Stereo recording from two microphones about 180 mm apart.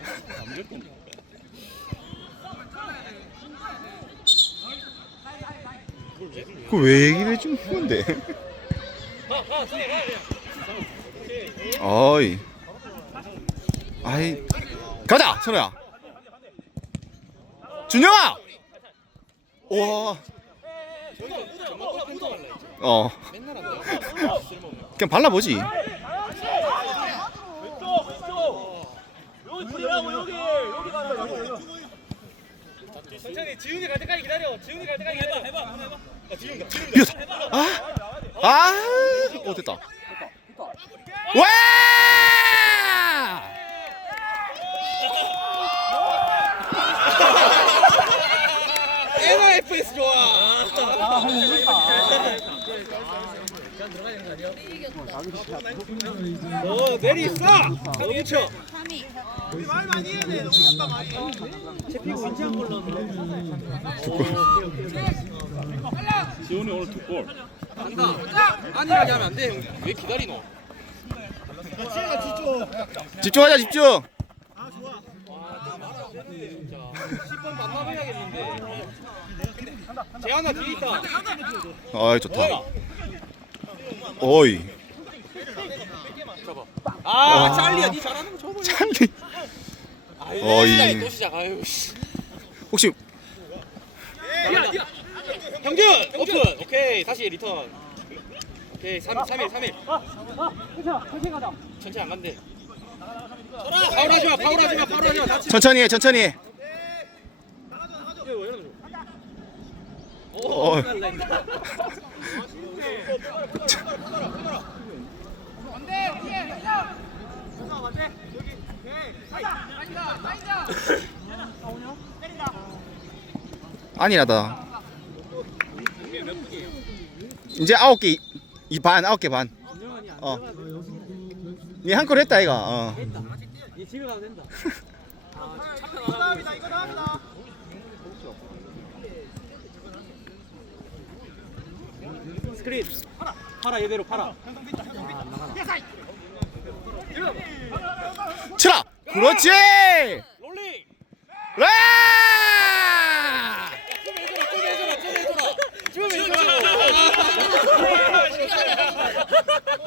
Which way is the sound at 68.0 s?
65° right (ahead or behind).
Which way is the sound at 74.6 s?
75° right (ahead or behind).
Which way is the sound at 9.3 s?
70° right (ahead or behind).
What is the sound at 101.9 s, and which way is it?
Speech, 50° right (ahead or behind).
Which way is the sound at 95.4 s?
70° right (ahead or behind).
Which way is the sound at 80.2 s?
60° right (ahead or behind).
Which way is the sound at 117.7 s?
75° right (ahead or behind).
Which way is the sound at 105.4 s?
10° right (ahead or behind).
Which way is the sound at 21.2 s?
70° right (ahead or behind).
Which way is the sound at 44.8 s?
50° right (ahead or behind).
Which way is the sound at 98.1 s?
60° right (ahead or behind).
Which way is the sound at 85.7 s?
35° right (ahead or behind).